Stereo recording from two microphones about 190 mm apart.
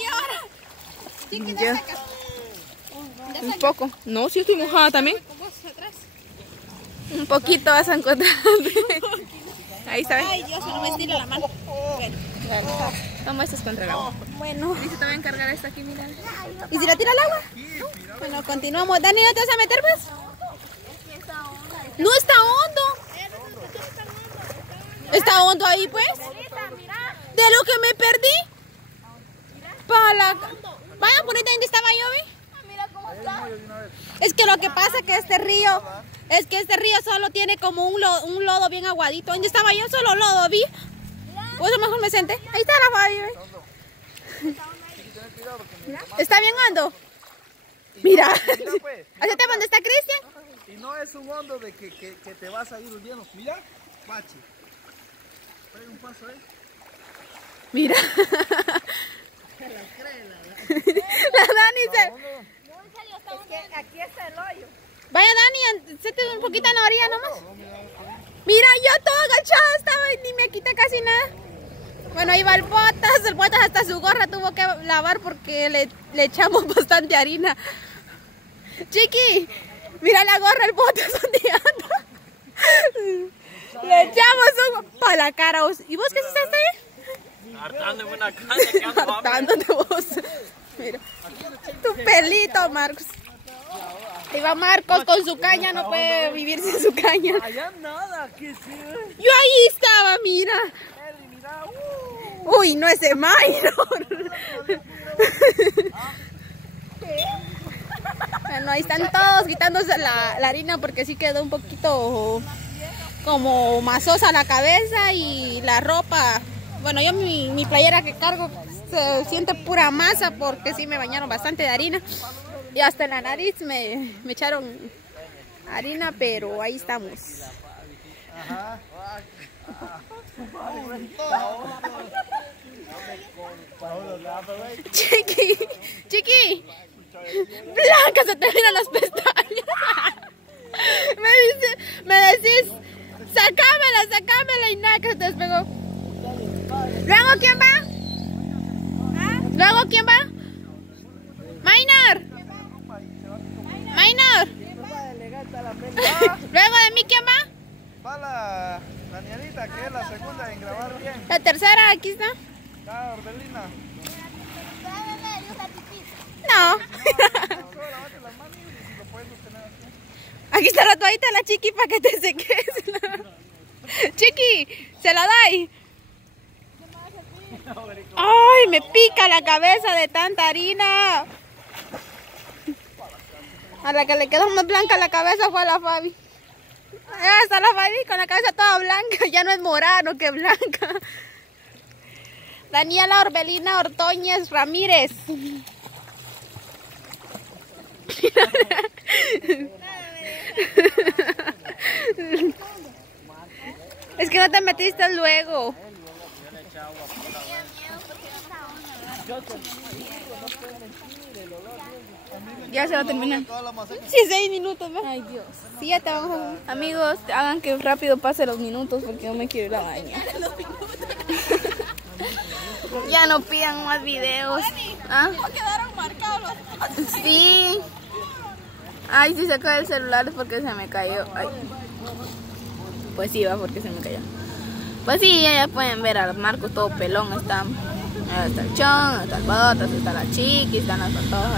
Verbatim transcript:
Ya. Un poco. No, si estoy mojada también. Un poquito vas a encontrar. Ahí sabes. Ay, Dios, no me estira la mano. Bueno, dale. Toma estas contra el agua. Bueno. Dice, te voy a encargar esta aquí, mira. ¿Y si la tira al agua? Bueno, continuamos. Dani, ¿no te vas a meter, pues? No está hondo. ¿Está hondo ahí, pues? De lo que me perdí. Para la... Vaya, ponete donde estaba yo, ¿ve? Mira cómo está. Es que lo que pasa es que este río... Es que este río solo tiene como un lodo, un lodo bien aguadito. ¿Dónde estaba yo? Solo lodo, ¿vi? Por eso mejor me senté. Ahí está la falla, ¿ve? ¿Está bien hondo? Mira. ¿Hacete dónde está Cristian? Y no es un hondo de que, que, que te vas a ir huyendo. Mira, Pachi. Trae un paso ahí. Mira. Se la cree, la Dani. La Dani se... No, en serio, está hondo. Es que aquí está el hoyo. Vaya Dani, se te un poquito en la orilla nomás. Mira, yo todo agachada estaba y ni me quité casi nada. Bueno, ahí va el Botas. El Botas hasta su gorra tuvo que lavar porque le, le echamos bastante harina. Chiqui, mira la gorra, el Botas donde anda. Le echamos un para la cara. ¿Y vos qué hiciste ahí? Hartándome una caña. Hartándote vos. Mira, tu pelito, Marcos. Ahí va Marcos con su caña, no puede vivir sin su caña. Allá nada, que sí. Yo ahí estaba, mira. Uy, no ese Minor. Bueno, ahí están todos quitándose la, la harina porque sí quedó un poquito como masosa la cabeza y la ropa. Bueno, yo mi, mi playera que cargo se siente pura masa porque sí me bañaron bastante de harina. Y hasta en la nariz me, me echaron harina, pero ahí estamos. Ajá. Chiqui, Chiqui, Blanca, se te miran las pestañas. Me dice, me decís, sacámela, sacámela y nada, que se te despegó. ¿Luego quién va? ¿Ah? ¿Luego quién va? Minor. Minor. Luego de mí, ¿quién va? Va la Danielita, que es la segunda en grabar bien. La tercera, aquí está. La Ordelina. No. Aquí está la toallita de la Chiqui para que te seques. Chiqui, ¿se la dais? Ay, me pica la cabeza de tanta harina. A la que le quedó más blanca la cabeza fue a la Fabi. Ahí está la Fabi con la cabeza toda blanca. Ya no es morado que blanca. Daniela Orbelina Ortoñez Ramírez. Es que no te metiste luego. Ya se va a terminar. Sí, seis minutos, ¿no? Ay, Dios. Sí, ya te vamos a... Amigos, hagan que rápido pase los minutos porque no me quiero ir a bañar. Ya no pidan más videos. ¿Ah? Quedaron marcados los... Sí. Ay, si se cae el celular es porque se me cayó. Ay. Pues sí, va porque se me cayó. Pues sí, ya pueden ver a Marcos todo pelón. Está, está el Chon, está el Botas, está la Chiqui, están las todas.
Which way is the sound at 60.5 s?
15° left (ahead or behind).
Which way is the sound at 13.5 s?
45° right (ahead or behind).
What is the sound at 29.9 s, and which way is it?
Speech, 20° left (ahead or behind).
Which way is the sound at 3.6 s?
25° left (ahead or behind).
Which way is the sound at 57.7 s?
20° left (ahead or behind).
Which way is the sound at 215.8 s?
15° left (ahead or behind).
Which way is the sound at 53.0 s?
30° left (ahead or behind).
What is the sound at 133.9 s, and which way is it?
Speech, 15° left (ahead or behind).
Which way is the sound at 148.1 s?
40° right (ahead or behind).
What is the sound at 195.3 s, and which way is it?
Speech, 35° right (ahead or behind).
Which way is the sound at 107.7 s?
10° left (ahead or behind).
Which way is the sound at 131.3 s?
20° left (ahead or behind).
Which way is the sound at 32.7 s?
25° left (ahead or behind).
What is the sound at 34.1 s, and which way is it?
Speech, 30° left (ahead or behind).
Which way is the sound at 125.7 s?
15° left (ahead or behind).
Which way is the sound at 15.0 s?
65° right (ahead or behind).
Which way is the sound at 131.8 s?
15° left (ahead or behind).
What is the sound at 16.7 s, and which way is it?
Speech, 20° left (ahead or behind).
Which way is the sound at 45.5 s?
10° right (ahead or behind).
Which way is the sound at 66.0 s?
25° left (ahead or behind).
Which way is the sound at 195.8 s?
20° right (ahead or behind).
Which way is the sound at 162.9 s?
5° right (ahead or behind).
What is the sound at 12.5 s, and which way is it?
A woman's voice, 25° right (ahead or behind).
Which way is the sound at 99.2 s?
30° left (ahead or behind).